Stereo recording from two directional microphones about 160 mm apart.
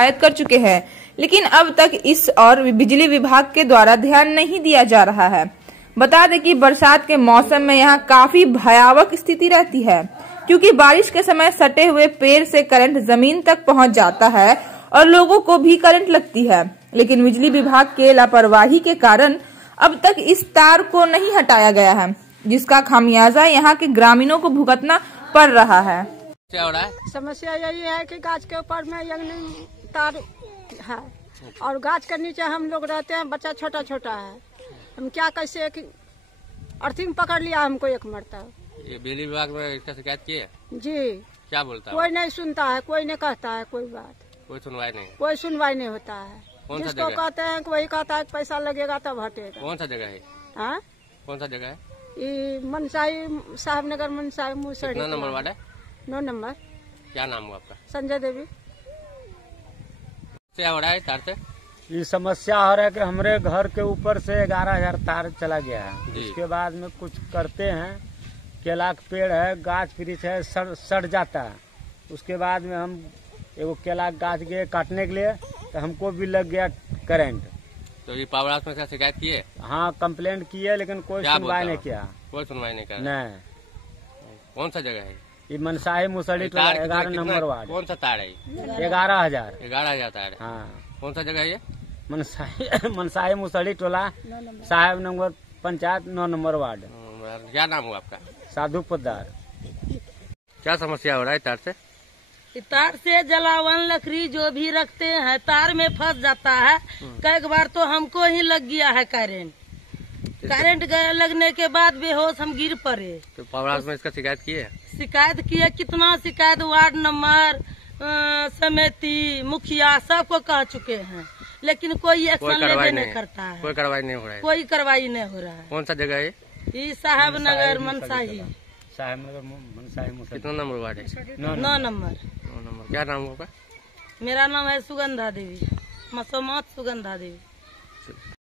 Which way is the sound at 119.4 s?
30° right (ahead or behind).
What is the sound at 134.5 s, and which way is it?
Speech, 35° right (ahead or behind).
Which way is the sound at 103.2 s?
30° right (ahead or behind).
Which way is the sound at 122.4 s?
10° left (ahead or behind).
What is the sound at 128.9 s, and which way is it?
Speech, 15° left (ahead or behind).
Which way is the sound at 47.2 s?
10° left (ahead or behind).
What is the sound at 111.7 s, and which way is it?
Speech, 30° right (ahead or behind).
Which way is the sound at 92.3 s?
Centre (ahead or behind).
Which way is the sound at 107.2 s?
30° right (ahead or behind).